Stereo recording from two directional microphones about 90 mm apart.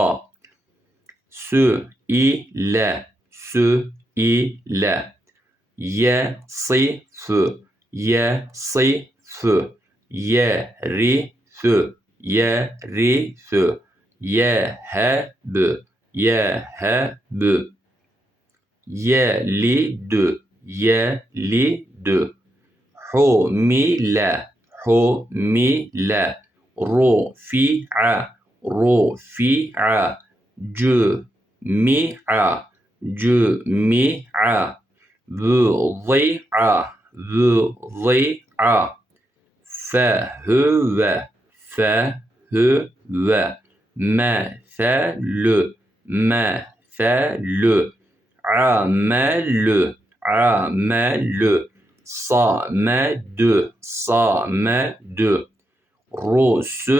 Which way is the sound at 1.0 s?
30° right (ahead or behind).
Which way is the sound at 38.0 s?
25° right (ahead or behind).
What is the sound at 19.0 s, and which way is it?
Speech, 30° right (ahead or behind).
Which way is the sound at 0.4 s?
35° right (ahead or behind).